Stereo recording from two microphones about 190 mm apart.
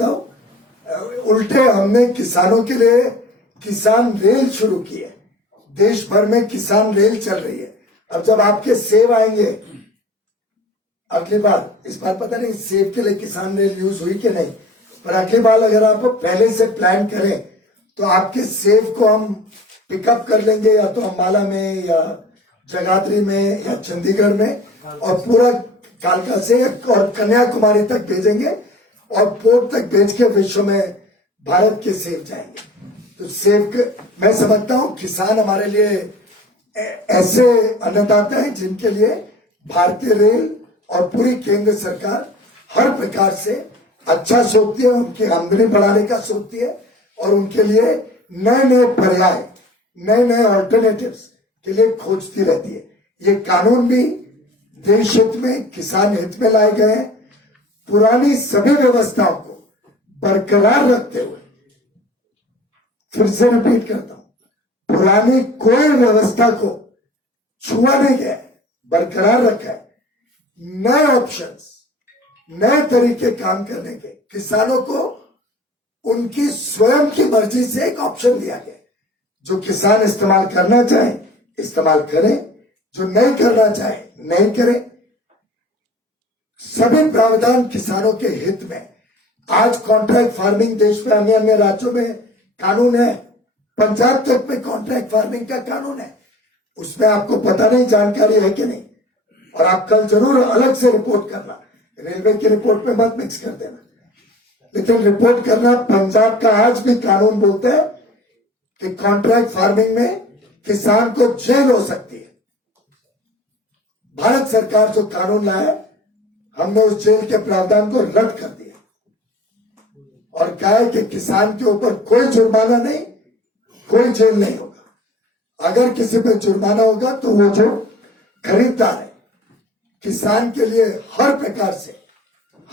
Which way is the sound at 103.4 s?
50° left (ahead or behind).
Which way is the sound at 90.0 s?
60° left (ahead or behind).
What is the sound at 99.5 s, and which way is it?
Music, 60° left (ahead or behind).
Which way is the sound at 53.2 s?
60° left (ahead or behind).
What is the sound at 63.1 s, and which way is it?
Speech, 60° left (ahead or behind).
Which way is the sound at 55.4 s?
60° left (ahead or behind).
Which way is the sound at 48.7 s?
60° left (ahead or behind).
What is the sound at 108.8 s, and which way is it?
Music, 65° left (ahead or behind).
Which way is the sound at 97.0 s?
60° left (ahead or behind).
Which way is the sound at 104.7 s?
60° left (ahead or behind).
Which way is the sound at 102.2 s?
60° left (ahead or behind).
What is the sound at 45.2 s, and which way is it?
Speech, 60° left (ahead or behind).